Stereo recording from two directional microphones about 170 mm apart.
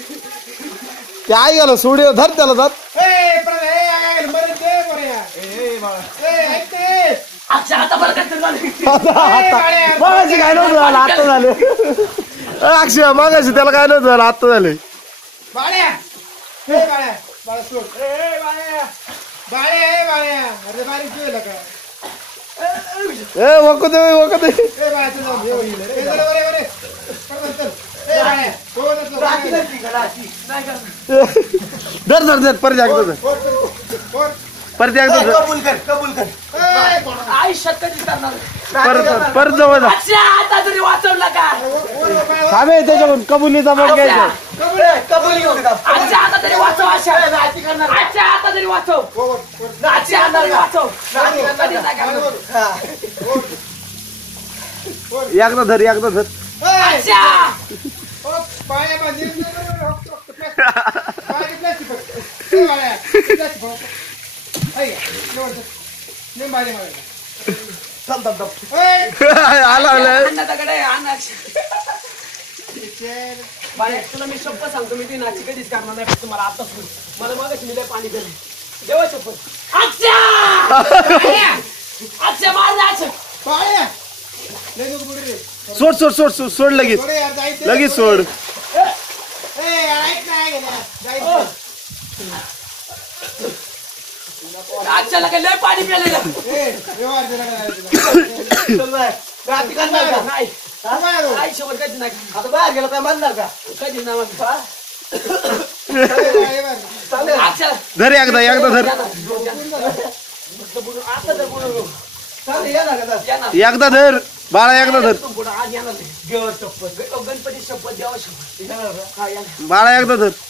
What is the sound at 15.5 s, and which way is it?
Speech, 35° left (ahead or behind).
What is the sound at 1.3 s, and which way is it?
Speech, 20° left (ahead or behind).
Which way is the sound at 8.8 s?
25° left (ahead or behind).